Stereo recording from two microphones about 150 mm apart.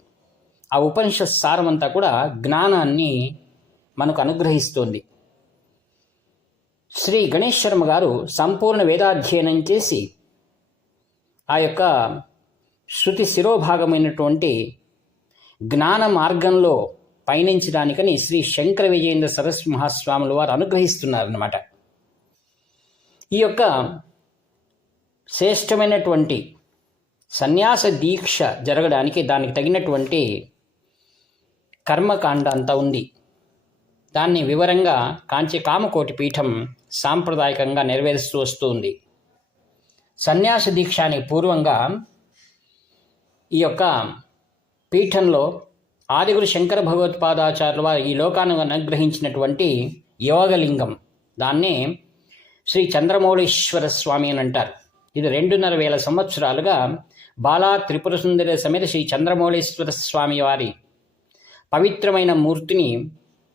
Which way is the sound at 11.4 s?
15° left (ahead or behind).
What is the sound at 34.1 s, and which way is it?
Speech, 5° left (ahead or behind).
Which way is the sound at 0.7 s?
15° left (ahead or behind).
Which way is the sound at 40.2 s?
10° left (ahead or behind).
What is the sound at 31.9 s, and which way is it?
Speech, 10° left (ahead or behind).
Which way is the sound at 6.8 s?
20° left (ahead or behind).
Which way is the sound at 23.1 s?
10° left (ahead or behind).